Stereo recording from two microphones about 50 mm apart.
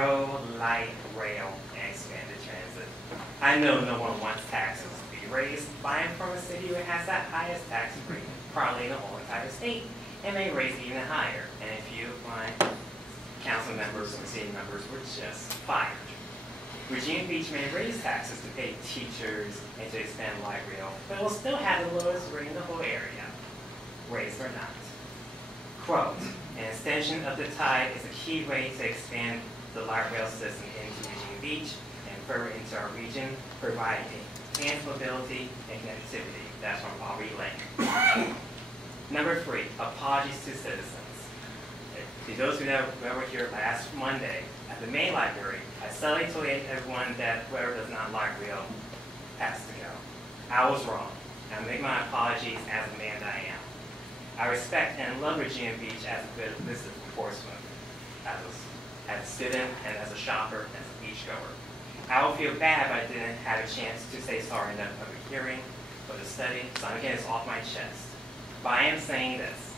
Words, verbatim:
light rail, and expanded transit. I know no one wants taxes to be raised, but I'm from a city that has that highest tax rate, probably in the whole entire state, and may raise it even higher. And a few of my council members and city members were just fired. Virginia Beach may raise taxes to pay teachers and to expand light rail, but it will still have the lowest rate in the whole area, raised or not. Quote, an extension of the tide is a key way to expand the light rail system into Virginia Beach and further into our region, providing enhanced mobility and connectivity. That's from Aubrey Lane. Number three, apologies to citizens. To those who know, who were here last Monday at the main library, I suddenly told everyone that whoever does not like rail has to go. I was wrong. I make my apologies as the man that I am. I respect and love Virginia Beach as a good visit from Portsmouth, as a, as a student and as a shopper and as a beachgoer. I would feel bad if I didn't have a chance to say sorry in that public hearing or the study, so I'm getting this off my chest. But I am saying this.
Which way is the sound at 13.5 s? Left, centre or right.
Centre.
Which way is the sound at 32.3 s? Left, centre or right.
Centre.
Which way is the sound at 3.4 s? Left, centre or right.
Centre.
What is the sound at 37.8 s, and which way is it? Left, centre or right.
Cough, right.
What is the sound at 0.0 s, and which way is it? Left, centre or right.
Music, centre.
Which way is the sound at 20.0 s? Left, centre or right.
Centre.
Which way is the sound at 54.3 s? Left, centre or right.
Centre.